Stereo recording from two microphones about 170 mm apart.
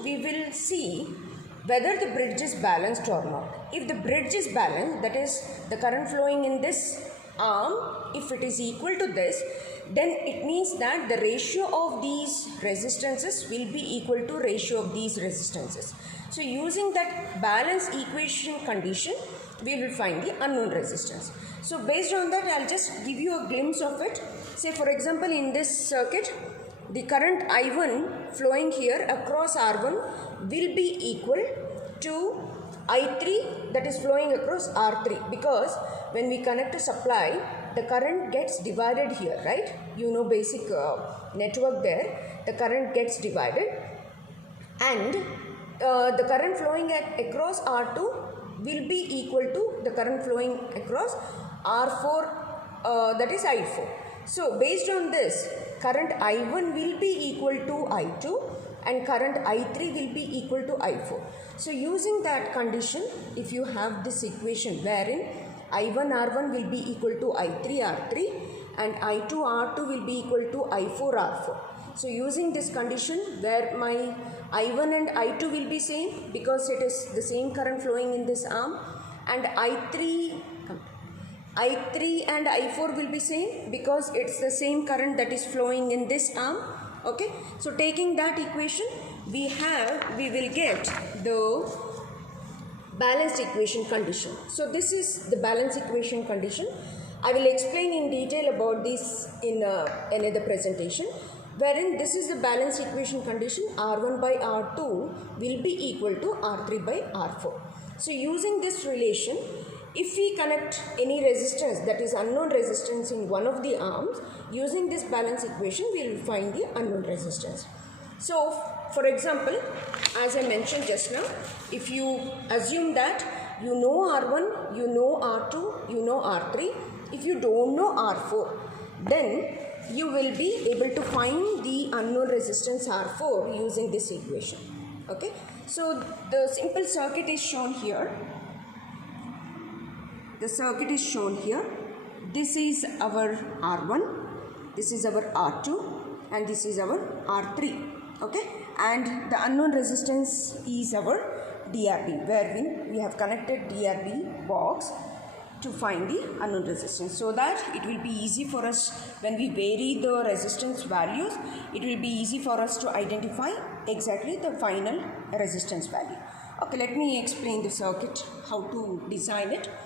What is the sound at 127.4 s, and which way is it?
A woman's voice, 20° left (ahead or behind).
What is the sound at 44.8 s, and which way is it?
A woman's voice, 20° left (ahead or behind).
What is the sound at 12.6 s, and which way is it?
A woman's voice, 30° left (ahead or behind).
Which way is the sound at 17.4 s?
30° left (ahead or behind).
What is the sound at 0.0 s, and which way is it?
A woman's voice, 30° left (ahead or behind).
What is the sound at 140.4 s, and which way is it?
A woman's voice, 25° left (ahead or behind).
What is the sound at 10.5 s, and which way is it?
A woman's voice, 30° left (ahead or behind).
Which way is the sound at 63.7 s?
20° left (ahead or behind).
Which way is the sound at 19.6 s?
30° left (ahead or behind).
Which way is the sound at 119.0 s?
30° left (ahead or behind).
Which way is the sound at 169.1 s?
45° left (ahead or behind).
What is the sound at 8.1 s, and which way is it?
A woman's voice, 30° left (ahead or behind).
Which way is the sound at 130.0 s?
25° left (ahead or behind).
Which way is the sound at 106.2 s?
30° left (ahead or behind).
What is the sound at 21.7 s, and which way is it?
A woman's voice, 30° left (ahead or behind).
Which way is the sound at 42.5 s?
20° left (ahead or behind).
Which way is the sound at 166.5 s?
25° left (ahead or behind).